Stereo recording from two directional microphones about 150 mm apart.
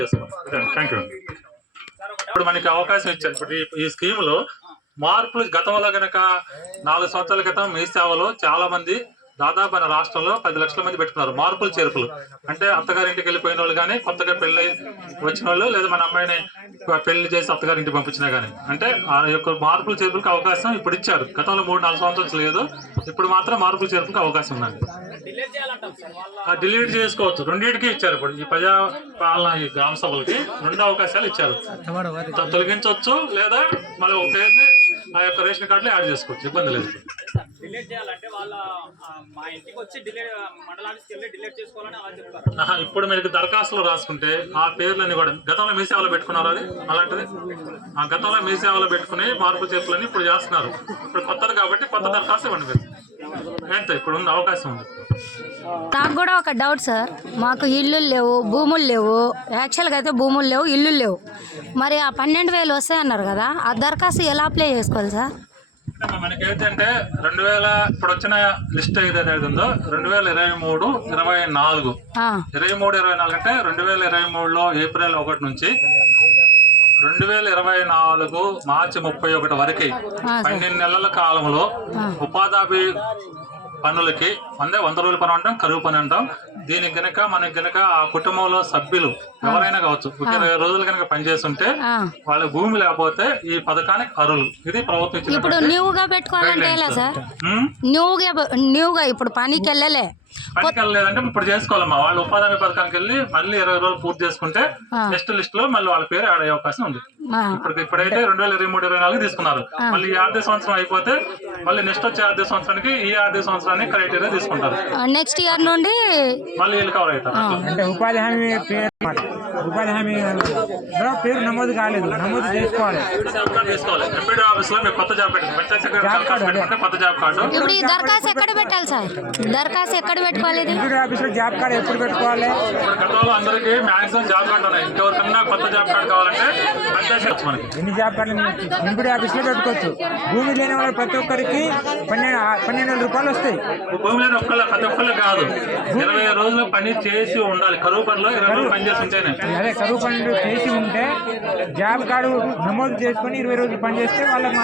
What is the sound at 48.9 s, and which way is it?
A man's voice, 30° right (ahead or behind).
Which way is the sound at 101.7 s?
30° right (ahead or behind).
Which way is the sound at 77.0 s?
35° right (ahead or behind).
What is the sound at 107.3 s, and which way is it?
Speech, 20° left (ahead or behind).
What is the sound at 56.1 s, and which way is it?
A woman's voice, 15° left (ahead or behind).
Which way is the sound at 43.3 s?
20° right (ahead or behind).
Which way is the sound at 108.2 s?
10° right (ahead or behind).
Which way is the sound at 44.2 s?
30° right (ahead or behind).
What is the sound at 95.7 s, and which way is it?
A woman's voice, 35° left (ahead or behind).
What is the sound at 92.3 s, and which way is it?
A man's voice, 25° right (ahead or behind).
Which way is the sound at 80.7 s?
20° right (ahead or behind).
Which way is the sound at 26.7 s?
25° right (ahead or behind).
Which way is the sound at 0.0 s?
5° right (ahead or behind).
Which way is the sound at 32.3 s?
35° right (ahead or behind).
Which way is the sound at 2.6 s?
20° right (ahead or behind).